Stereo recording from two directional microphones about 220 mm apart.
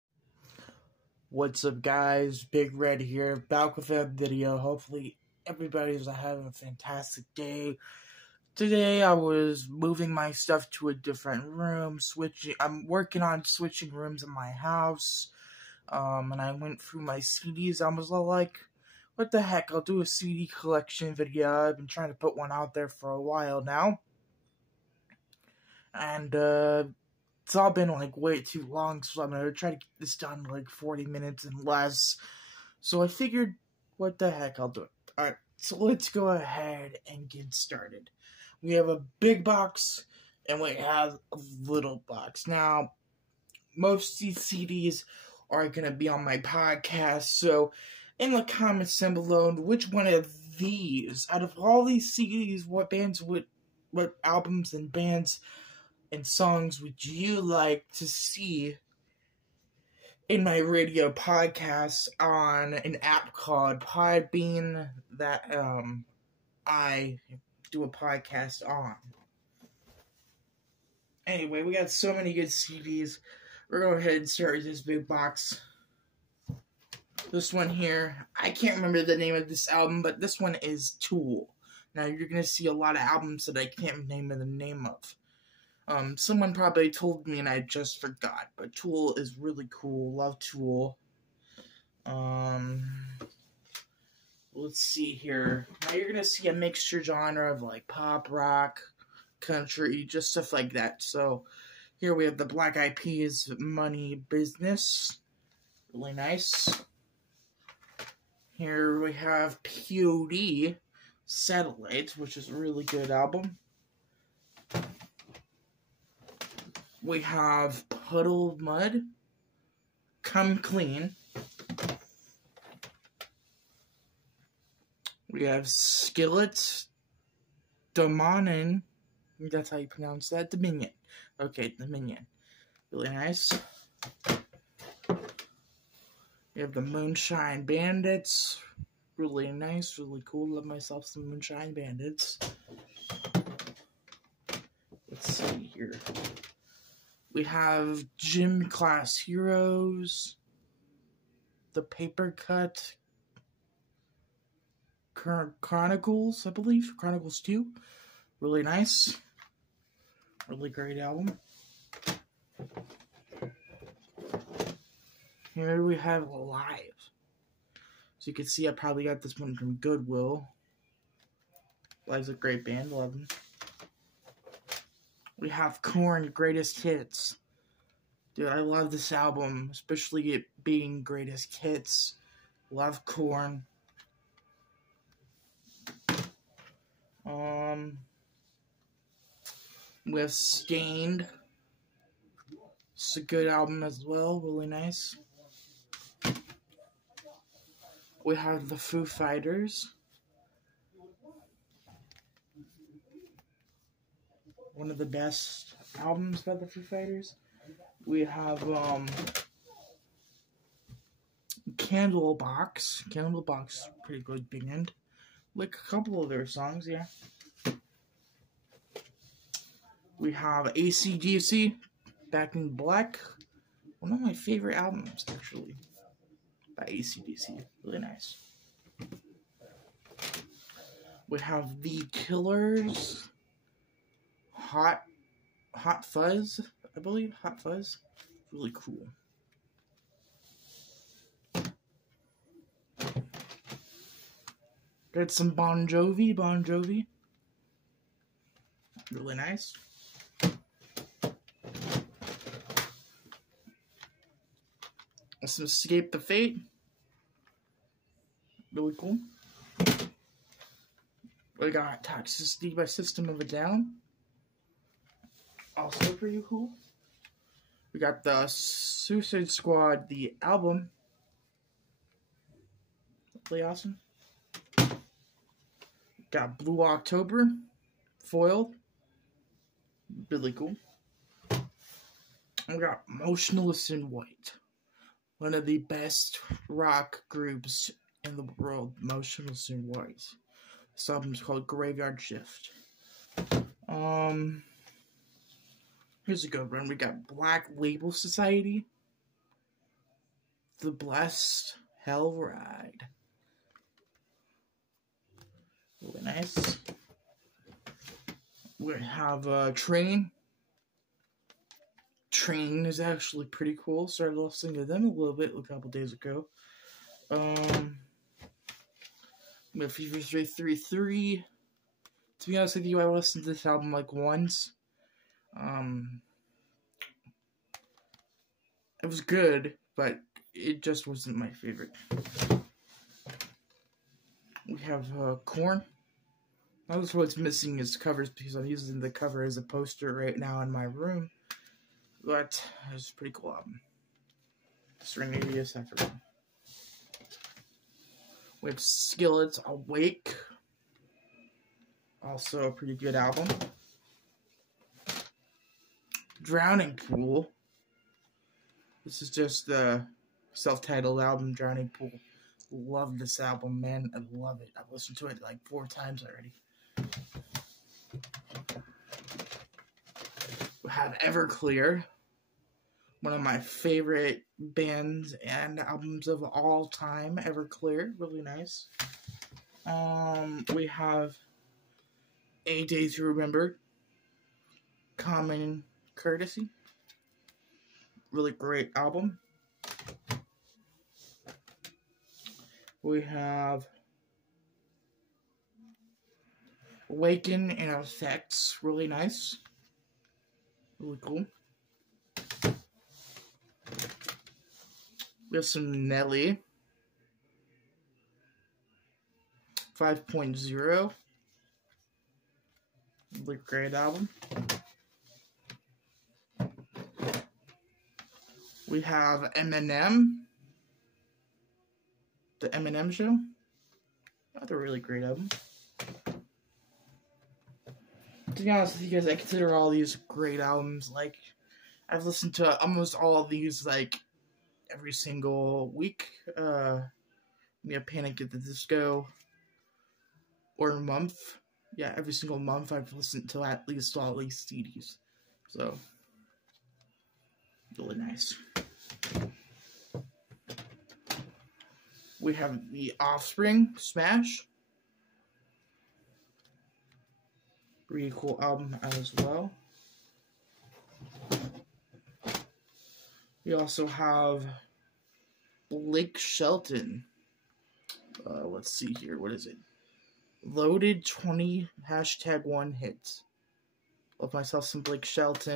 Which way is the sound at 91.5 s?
50° right (ahead or behind).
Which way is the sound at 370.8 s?
50° right (ahead or behind).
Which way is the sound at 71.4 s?
50° right (ahead or behind).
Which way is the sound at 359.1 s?
55° right (ahead or behind).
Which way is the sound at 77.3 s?
50° right (ahead or behind).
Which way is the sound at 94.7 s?
50° right (ahead or behind).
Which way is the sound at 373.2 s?
50° right (ahead or behind).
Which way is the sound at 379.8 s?
50° right (ahead or behind).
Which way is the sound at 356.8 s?
50° right (ahead or behind).